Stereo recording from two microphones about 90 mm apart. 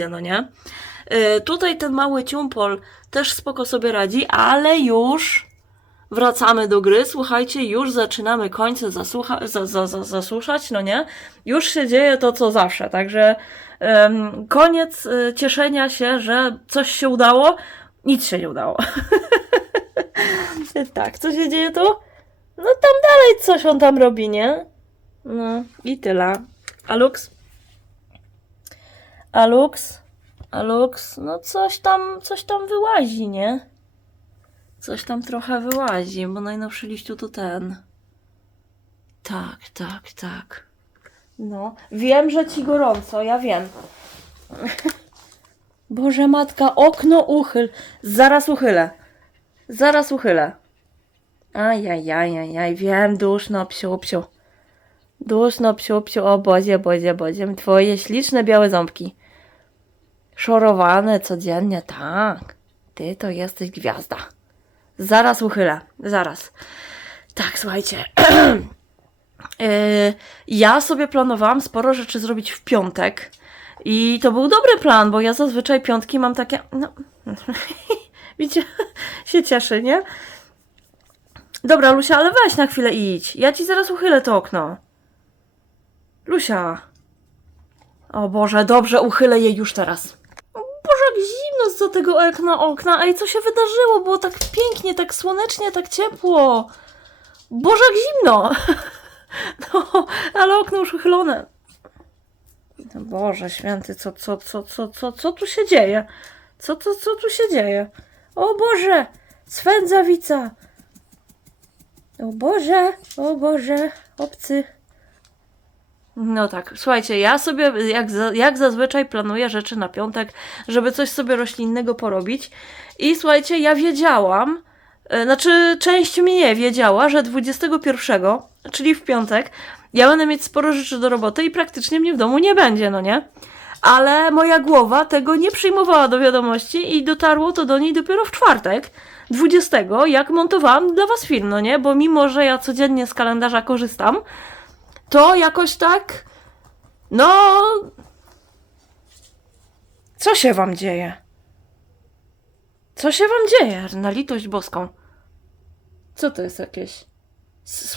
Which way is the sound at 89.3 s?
35° right (ahead or behind).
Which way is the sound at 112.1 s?
30° right (ahead or behind).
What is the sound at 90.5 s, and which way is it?
Speech, 30° right (ahead or behind).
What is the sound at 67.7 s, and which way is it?
Speech, 30° right (ahead or behind).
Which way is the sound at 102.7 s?
35° right (ahead or behind).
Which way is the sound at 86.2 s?
25° right (ahead or behind).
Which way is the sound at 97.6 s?
45° right (ahead or behind).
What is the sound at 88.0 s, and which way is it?
Speech, 25° right (ahead or behind).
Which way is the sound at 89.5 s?
60° right (ahead or behind).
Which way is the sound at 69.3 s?
15° right (ahead or behind).